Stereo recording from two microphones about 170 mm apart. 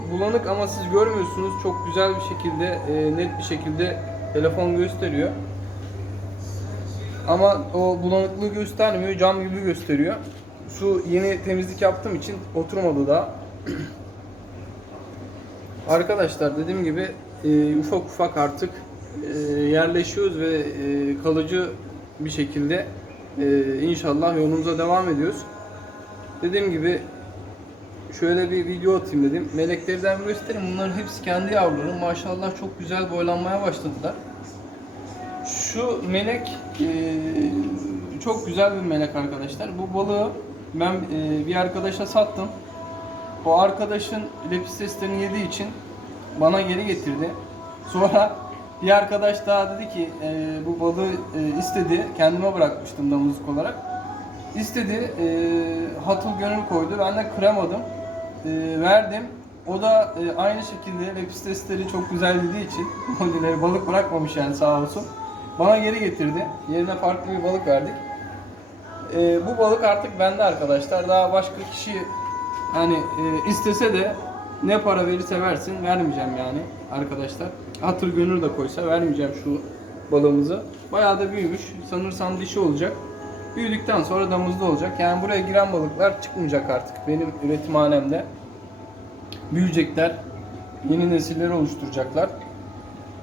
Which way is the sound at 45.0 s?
10° right (ahead or behind).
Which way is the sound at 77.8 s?
10° right (ahead or behind).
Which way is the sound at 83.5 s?
10° right (ahead or behind).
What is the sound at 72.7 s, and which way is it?
Speech, 10° right (ahead or behind).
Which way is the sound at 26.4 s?
15° right (ahead or behind).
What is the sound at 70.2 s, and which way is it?
Speech, 15° right (ahead or behind).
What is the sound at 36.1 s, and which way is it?
A man's voice, 10° right (ahead or behind).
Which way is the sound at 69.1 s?
10° right (ahead or behind).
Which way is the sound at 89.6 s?
10° right (ahead or behind).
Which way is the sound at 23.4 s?
10° right (ahead or behind).